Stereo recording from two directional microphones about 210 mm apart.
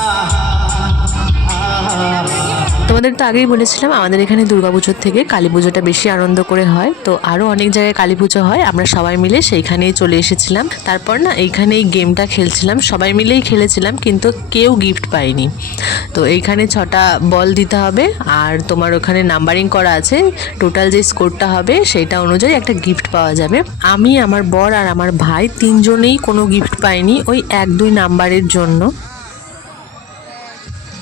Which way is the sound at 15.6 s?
50° left (ahead or behind).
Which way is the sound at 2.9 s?
55° left (ahead or behind).